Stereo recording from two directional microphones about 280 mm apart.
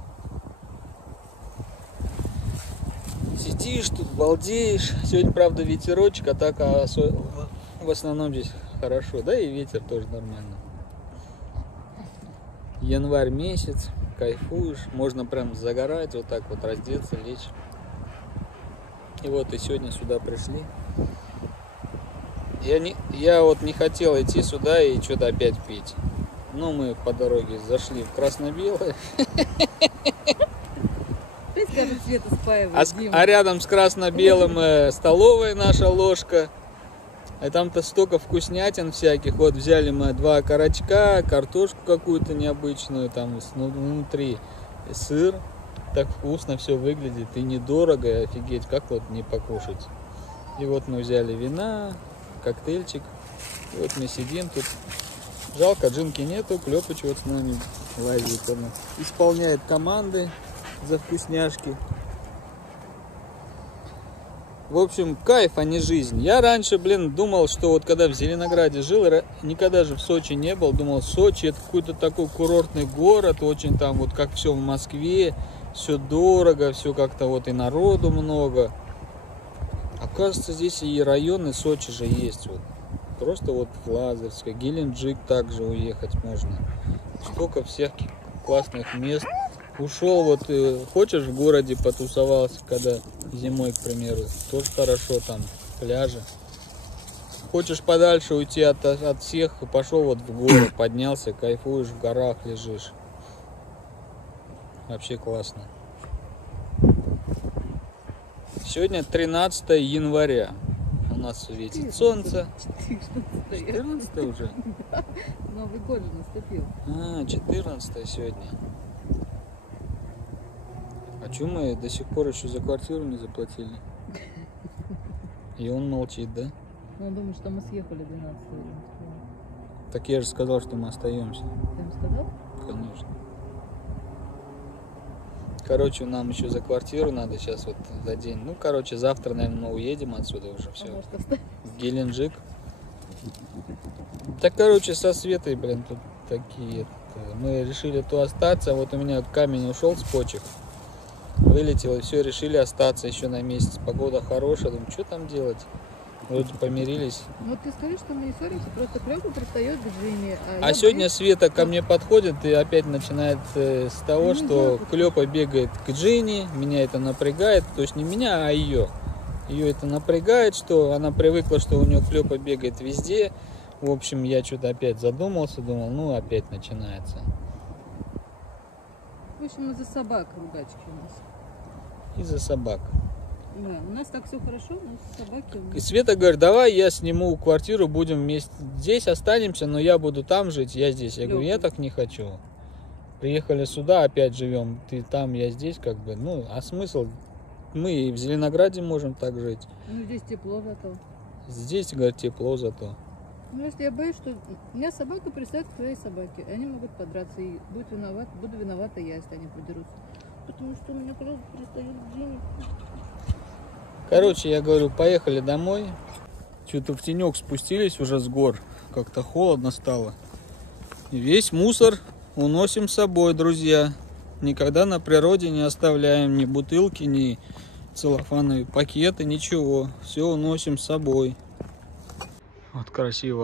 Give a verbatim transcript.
Сидишь тут, балдеешь. Сегодня, правда, ветерочек, а так а в основном здесь хорошо. Да и ветер тоже нормально. Январь месяц, кайфуешь. Можно прям загорать, вот так вот раздеться, лечь. И вот и сегодня сюда пришли. Я, не, я вот не хотел идти сюда и что-то опять пить. Но мы по дороге зашли в красно-белое. А, а рядом с красно-белым э, столовая наша ложка. И там-то столько вкуснятин всяких. Вот взяли мы два окорочка, картошку какую-то необычную, там внутри сыр. Так вкусно все выглядит и недорого, офигеть, как вот не покушать. И вот мы взяли вина, коктейльчик. И вот мы сидим тут. Жалко, Джинки нету, Клёпыч вот с нами лазит. Он исполняет команды за вкусняшки. В общем, кайф, а не жизнь. Я раньше, блин, думал, что вот когда в Зеленограде жил, никогда же в Сочи не был, думал, Сочи это какой-то такой курортный город, очень там вот как все в Москве, все дорого, все как-то вот и народу много. Оказывается, здесь и районы Сочи же есть. Вот. Просто вот в Лазаревское, Геленджик также уехать можно. Столько всяких классных мест. Ушел, вот хочешь в городе потусовался, когда зимой, к примеру, тоже хорошо, там пляжи. Хочешь подальше уйти от, от всех, пошел вот в горы, поднялся, кайфуешь, в горах лежишь. Вообще классно. Сегодня тринадцатое января. У нас светит солнце. четырнадцатое уже? Новый год наступил. А, четырнадцатое сегодня. А что мы до сих пор еще за квартиру не заплатили? И он молчит, да? Ну, он думает, что мы съехали двенадцатого. Так я же сказал, что мы остаемся. Ты им сказал? Конечно. Короче, нам еще за квартиру надо сейчас вот за день. Ну, короче, завтра, наверное, мы уедем отсюда уже все. А может, в Геленджик. Так, короче, со Светой, блин, тут такие. Мы решили тут остаться. Вот у меня камень ушел с почек. Вылетел, и все, решили остаться еще на месяц. Погода хорошая, думаю, что там делать? Вроде помирились. Ну ты скажи, что мы не ссоримся, просто Клёпа пристает к Жене. А, а сегодня боюсь... Света ко мне подходит и опять начинает э, с того, ну, что Клёпа бегает к Дженни, меня это напрягает, то есть не меня, а ее. Ее это напрягает, что она привыкла, что у нее Клёпа бегает везде. В общем, я что-то опять задумался, думал, ну опять начинается. В общем, из-за собак ругачки у нас. Из-за собак. Да, у нас так все хорошо, но собаки... И Света говорит, давай я сниму квартиру, будем вместе. Здесь останемся, но я буду там жить, я здесь. Я Лёпа. говорю, я так не хочу. Приехали сюда, опять живем. Ты там, я здесь, как бы. Ну, а смысл? Мы и в Зеленограде можем так жить. Ну, здесь тепло зато. Здесь, говорит, тепло зато. Ну, если я боюсь, что у меня собака пристает к твоей собаке, и они могут подраться, и будет виноват, буду виновата я, если они подерутся. Потому что у меня просто пристает к Джинни. Короче, я говорю, поехали домой. Что-то в тенек спустились уже с гор. Как-то холодно стало. И весь мусор уносим с собой, друзья. Никогда на природе не оставляем ни бутылки, ни целлофановые пакеты, ничего. Все уносим с собой. Вот красиво.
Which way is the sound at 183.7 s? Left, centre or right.
Left.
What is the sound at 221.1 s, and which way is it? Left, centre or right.
Speech, centre.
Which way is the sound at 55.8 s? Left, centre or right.
Centre.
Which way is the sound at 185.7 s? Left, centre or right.
Centre.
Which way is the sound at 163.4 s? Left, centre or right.
Centre.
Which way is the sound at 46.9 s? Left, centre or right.
Centre.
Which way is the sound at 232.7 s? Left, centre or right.
Centre.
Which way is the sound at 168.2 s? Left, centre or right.
Centre.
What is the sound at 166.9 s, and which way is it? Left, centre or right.
Speech, centre.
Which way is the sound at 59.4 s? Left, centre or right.
Centre.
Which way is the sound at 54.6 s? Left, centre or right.
Centre.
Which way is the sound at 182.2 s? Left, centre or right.
Centre.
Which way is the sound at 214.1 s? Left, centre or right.
Centre.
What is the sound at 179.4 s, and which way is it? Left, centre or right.
Speech, left.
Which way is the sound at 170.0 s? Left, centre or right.
Centre.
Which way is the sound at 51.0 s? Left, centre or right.
Centre.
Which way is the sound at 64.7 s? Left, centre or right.
Centre.